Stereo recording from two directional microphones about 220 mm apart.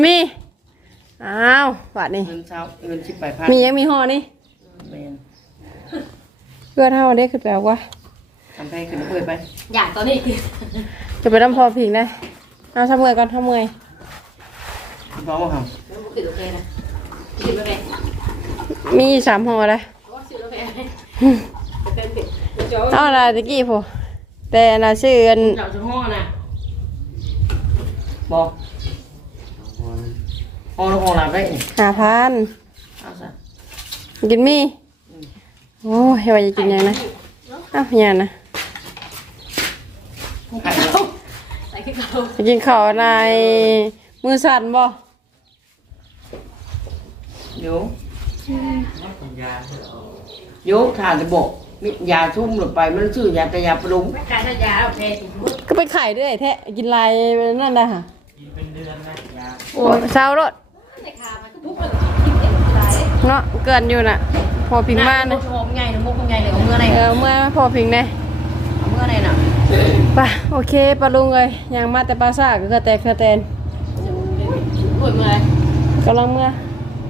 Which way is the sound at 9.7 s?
20° left (ahead or behind).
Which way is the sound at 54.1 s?
35° left (ahead or behind).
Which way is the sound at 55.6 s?
20° right (ahead or behind).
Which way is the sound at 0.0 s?
Centre (ahead or behind).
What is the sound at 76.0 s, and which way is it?
A woman's voice, 25° right (ahead or behind).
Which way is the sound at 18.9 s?
5° right (ahead or behind).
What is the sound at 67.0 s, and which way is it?
A woman's voice, 20° right (ahead or behind).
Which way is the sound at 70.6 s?
10° right (ahead or behind).